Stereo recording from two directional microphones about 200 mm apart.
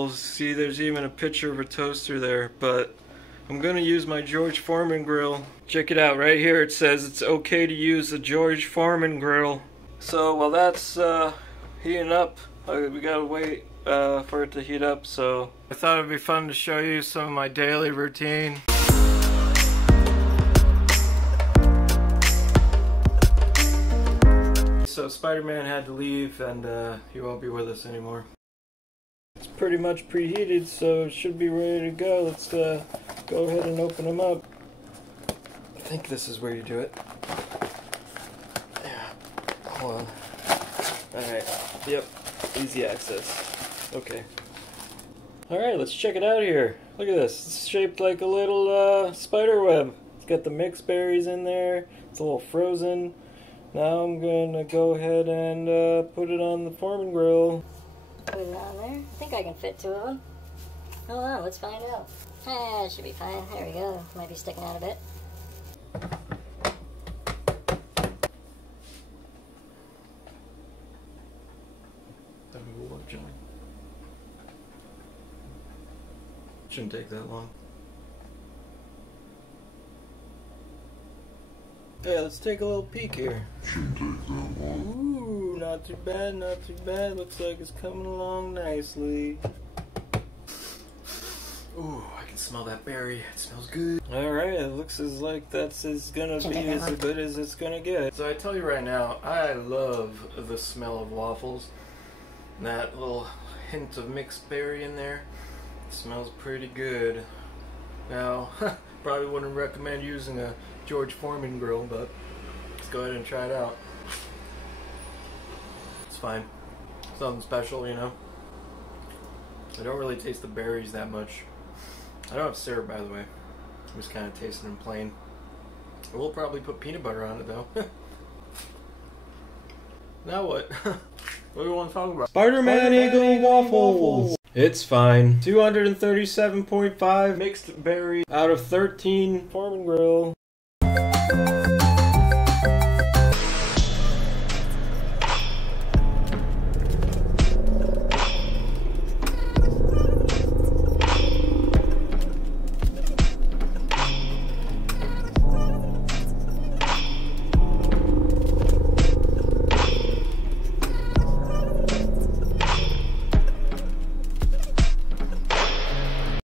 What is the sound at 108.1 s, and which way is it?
Speech, 5° left (ahead or behind).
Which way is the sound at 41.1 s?
10° left (ahead or behind).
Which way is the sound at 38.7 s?
10° left (ahead or behind).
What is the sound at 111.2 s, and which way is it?
Speech, 15° left (ahead or behind).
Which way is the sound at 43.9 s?
10° left (ahead or behind).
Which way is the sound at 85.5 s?
10° left (ahead or behind).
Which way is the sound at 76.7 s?
15° left (ahead or behind).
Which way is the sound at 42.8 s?
10° left (ahead or behind).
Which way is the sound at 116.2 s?
10° left (ahead or behind).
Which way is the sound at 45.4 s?
Centre (ahead or behind).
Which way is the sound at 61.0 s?
10° left (ahead or behind).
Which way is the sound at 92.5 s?
10° left (ahead or behind).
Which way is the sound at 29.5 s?
10° left (ahead or behind).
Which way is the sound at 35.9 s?
10° left (ahead or behind).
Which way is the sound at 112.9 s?
10° left (ahead or behind).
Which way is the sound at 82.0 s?
15° left (ahead or behind).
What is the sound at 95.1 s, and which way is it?
Speech, 10° left (ahead or behind).